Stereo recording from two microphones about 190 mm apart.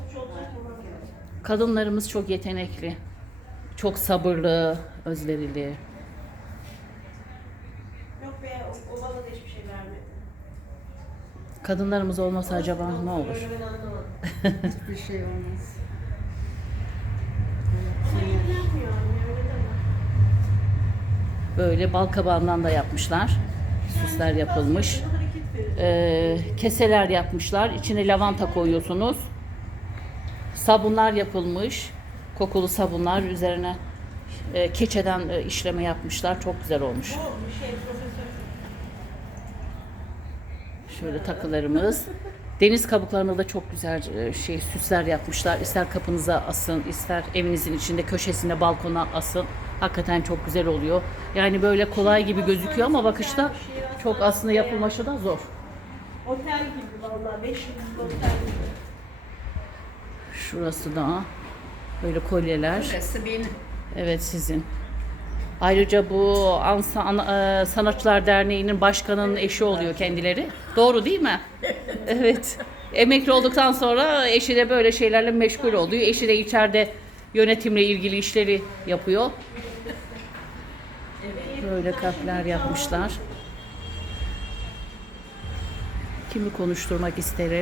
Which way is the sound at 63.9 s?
Centre (ahead or behind).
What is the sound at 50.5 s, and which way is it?
Speech, 50° right (ahead or behind).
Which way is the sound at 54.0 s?
15° right (ahead or behind).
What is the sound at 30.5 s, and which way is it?
Speech, 5° right (ahead or behind).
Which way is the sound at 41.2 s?
5° left (ahead or behind).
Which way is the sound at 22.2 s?
5° left (ahead or behind).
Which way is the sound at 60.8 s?
5° right (ahead or behind).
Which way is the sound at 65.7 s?
5° right (ahead or behind).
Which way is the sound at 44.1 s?
5° right (ahead or behind).